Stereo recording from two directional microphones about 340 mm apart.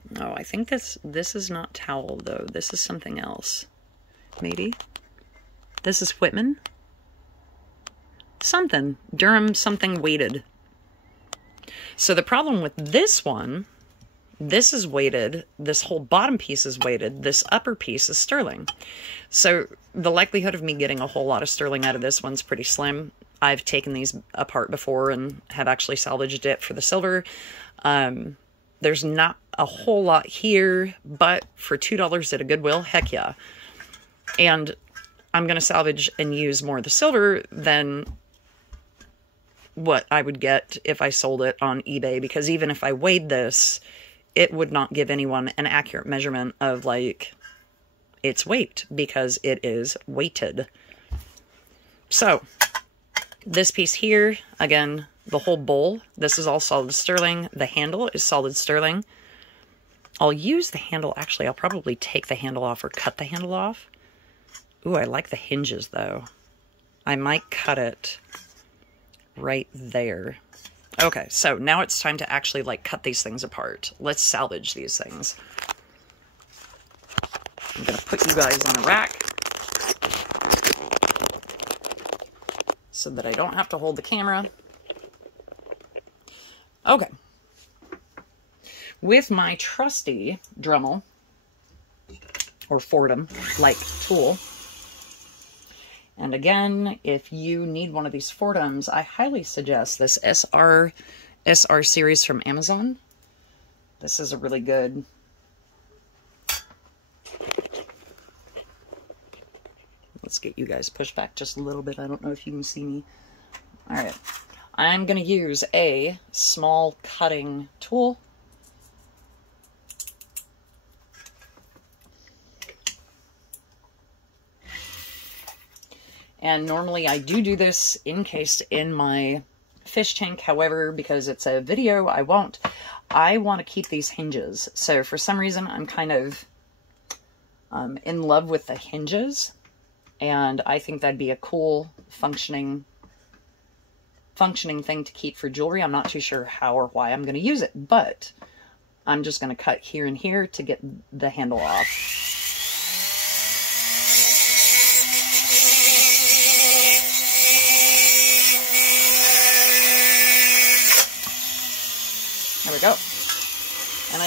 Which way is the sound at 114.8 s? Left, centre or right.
Centre.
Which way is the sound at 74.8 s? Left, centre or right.
Centre.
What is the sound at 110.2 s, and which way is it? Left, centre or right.
Speech, left.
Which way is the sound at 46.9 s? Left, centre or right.
Centre.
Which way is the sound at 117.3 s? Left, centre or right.
Centre.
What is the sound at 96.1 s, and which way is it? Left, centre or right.
Speech, centre.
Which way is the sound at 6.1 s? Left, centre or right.
Centre.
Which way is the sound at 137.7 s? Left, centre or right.
Centre.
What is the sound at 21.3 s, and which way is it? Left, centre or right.
Speech, centre.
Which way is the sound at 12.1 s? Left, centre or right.
Centre.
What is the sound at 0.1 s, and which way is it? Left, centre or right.
Speech, centre.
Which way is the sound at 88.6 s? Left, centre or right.
Left.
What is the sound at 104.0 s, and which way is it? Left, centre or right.
Speech, centre.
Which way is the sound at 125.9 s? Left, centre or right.
Centre.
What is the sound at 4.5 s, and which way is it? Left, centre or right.
Speech, right.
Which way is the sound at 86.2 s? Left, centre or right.
Centre.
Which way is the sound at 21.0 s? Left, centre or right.
Centre.